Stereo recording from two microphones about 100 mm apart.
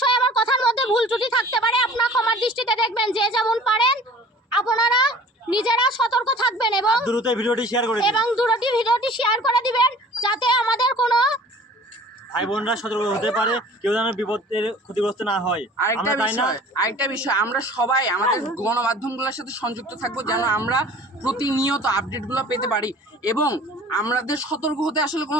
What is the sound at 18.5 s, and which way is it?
Speech, 35° left (ahead or behind).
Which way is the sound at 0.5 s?
50° left (ahead or behind).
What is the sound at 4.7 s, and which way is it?
A woman's voice, 45° left (ahead or behind).